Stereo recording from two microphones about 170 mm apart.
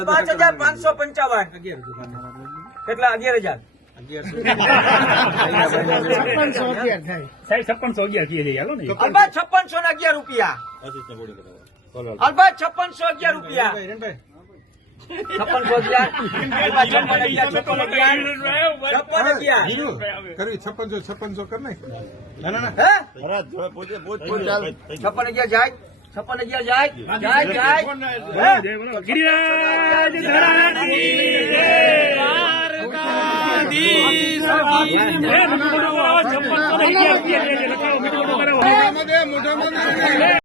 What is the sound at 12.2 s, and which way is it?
A man's voice, centre (ahead or behind).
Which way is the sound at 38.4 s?
80° left.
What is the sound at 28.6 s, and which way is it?
Speech, 90° left.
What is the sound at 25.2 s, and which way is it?
A man's voice, 25° left (ahead or behind).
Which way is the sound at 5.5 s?
90° left.